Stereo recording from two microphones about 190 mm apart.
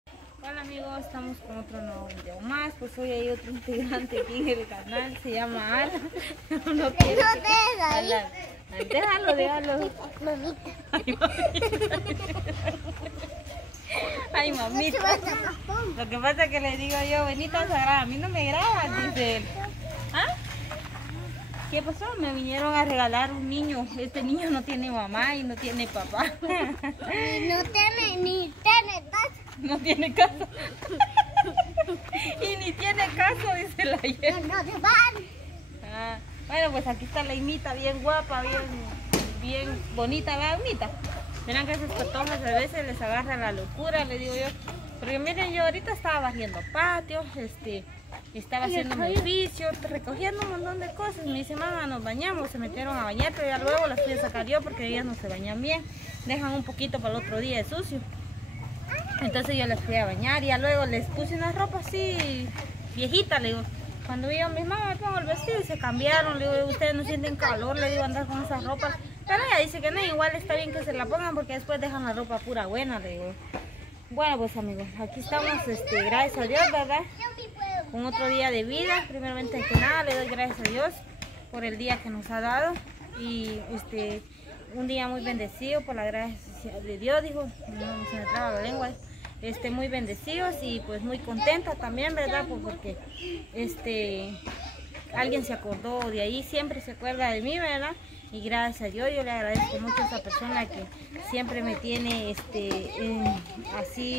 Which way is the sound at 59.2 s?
10° left (ahead or behind).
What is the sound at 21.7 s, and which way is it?
A woman's voice, 15° left (ahead or behind).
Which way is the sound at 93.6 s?
5° left (ahead or behind).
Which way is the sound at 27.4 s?
55° left (ahead or behind).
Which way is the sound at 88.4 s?
Centre (ahead or behind).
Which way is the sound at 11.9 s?
5° right (ahead or behind).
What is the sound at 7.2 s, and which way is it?
A child's voice, 15° left (ahead or behind).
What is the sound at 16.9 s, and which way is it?
Speech, 5° right (ahead or behind).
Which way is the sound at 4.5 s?
10° right (ahead or behind).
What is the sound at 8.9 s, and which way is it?
Speech, 15° right (ahead or behind).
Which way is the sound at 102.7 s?
50° left (ahead or behind).